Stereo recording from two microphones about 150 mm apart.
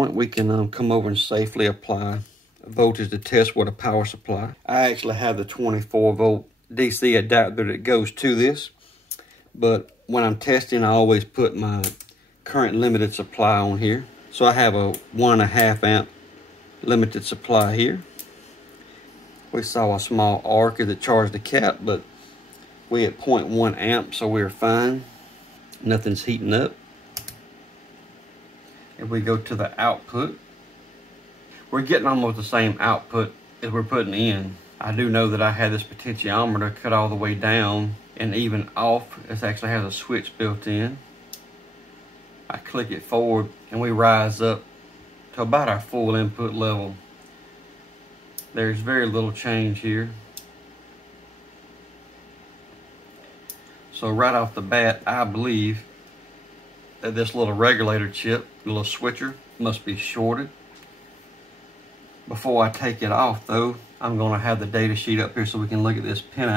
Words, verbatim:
We can um, come over and safely apply voltage to test with a power supply. I actually have the twenty-four volt D C adapter that goes to this, but when I'm testing, I always put my current limited supply on here. So I have a one and a half amp limited supply here. We saw a small arc that charged the cap, but we at zero point one amp, so we're fine. Nothing's heating up. If we go to the output, we're getting almost the same output as we're putting in. I do know that I had this potentiometer cut all the way down and even off. It actually has a switch built in. I click it forward and we rise up to about our full input level. There's very little change here. So right off the bat, I believe that this little regulator chip, little switcher, must be shorted. Before I take it off though, I'm gonna have the data sheet up here so we can look at this pin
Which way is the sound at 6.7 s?
10° left (ahead or behind).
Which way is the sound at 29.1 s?
20° right (ahead or behind).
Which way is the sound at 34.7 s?
15° right (ahead or behind).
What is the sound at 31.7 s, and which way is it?
Speech, 15° right (ahead or behind).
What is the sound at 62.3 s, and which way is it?
Speech, 15° right (ahead or behind).